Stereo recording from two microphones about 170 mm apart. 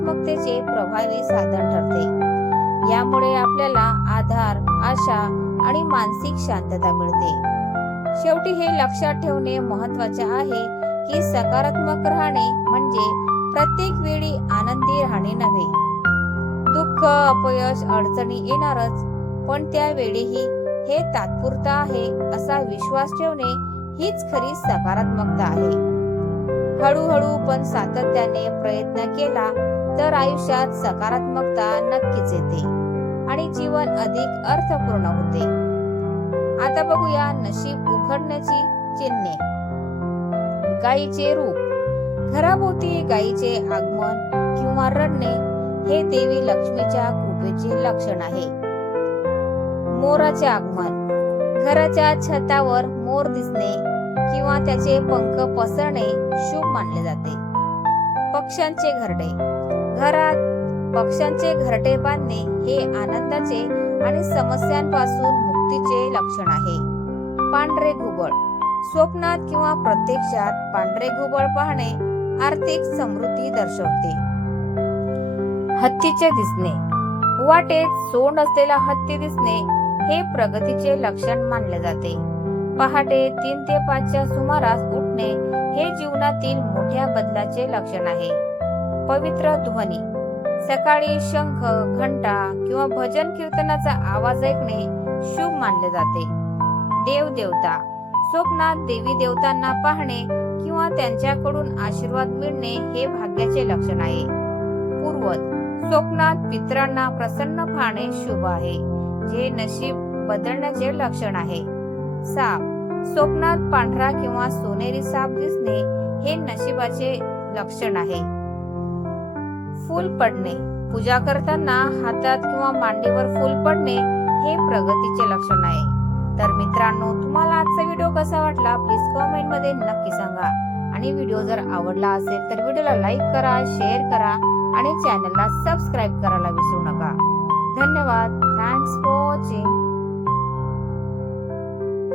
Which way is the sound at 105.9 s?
5° left (ahead or behind).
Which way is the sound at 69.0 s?
Centre (ahead or behind).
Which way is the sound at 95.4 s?
5° left (ahead or behind).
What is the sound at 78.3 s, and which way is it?
Speech, 10° left (ahead or behind).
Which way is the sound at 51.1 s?
Centre (ahead or behind).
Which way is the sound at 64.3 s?
Centre (ahead or behind).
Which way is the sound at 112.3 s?
5° left (ahead or behind).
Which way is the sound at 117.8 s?
5° left (ahead or behind).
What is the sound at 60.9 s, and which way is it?
Speech, centre (ahead or behind).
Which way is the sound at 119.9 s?
5° left (ahead or behind).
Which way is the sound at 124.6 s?
Centre (ahead or behind).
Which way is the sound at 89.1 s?
5° left (ahead or behind).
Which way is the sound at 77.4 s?
5° left (ahead or behind).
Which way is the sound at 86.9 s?
5° left (ahead or behind).